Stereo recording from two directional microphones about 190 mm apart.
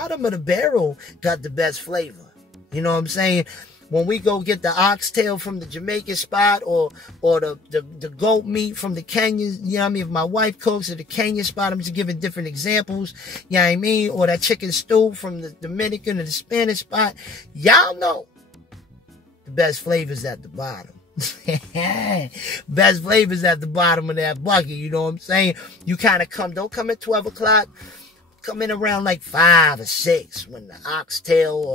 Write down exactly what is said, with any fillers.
bottom of the barrel got the best flavor. You know what I'm saying? When we go get the oxtail from the Jamaican spot or or the, the, the goat meat from the Kenyan, you know what I mean? If my wife cooks at the Kenyan spot, I'm just giving different examples, you know what I mean? Or that chicken stew from the Dominican or the Spanish spot. Y'all know the best flavors at the bottom. Best flavors at the bottom of that bucket, you know what I'm saying? You kind of come, don't come at twelve o'clock, come in around like five or six when the oxtail or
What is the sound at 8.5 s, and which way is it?
Speech, centre (ahead or behind).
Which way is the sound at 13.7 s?
Centre (ahead or behind).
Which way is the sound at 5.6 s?
Centre (ahead or behind).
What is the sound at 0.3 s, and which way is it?
Speech, 20° left (ahead or behind).